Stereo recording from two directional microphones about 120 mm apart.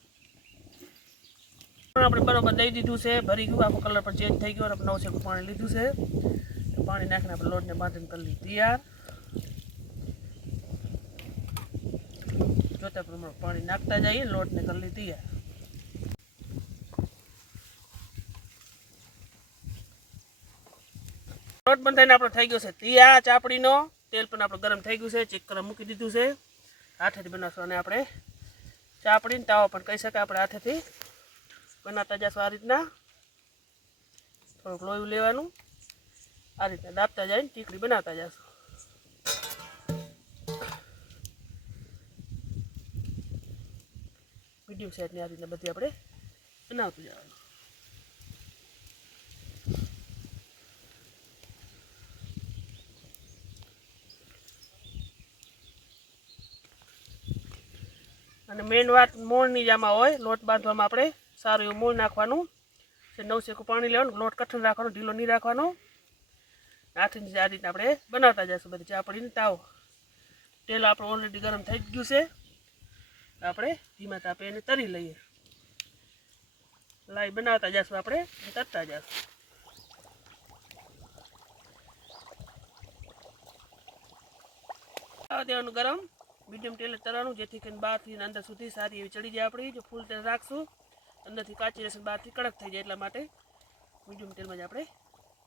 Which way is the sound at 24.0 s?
30° left (ahead or behind).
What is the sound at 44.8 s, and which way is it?
Speech, 45° left (ahead or behind).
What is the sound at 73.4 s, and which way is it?
Speech, centre (ahead or behind).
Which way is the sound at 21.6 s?
25° left (ahead or behind).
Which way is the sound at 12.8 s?
30° left (ahead or behind).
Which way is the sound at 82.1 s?
35° left (ahead or behind).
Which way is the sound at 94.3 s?
25° right (ahead or behind).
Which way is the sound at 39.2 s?
30° right (ahead or behind).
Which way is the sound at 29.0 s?
35° left (ahead or behind).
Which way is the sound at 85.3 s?
20° right (ahead or behind).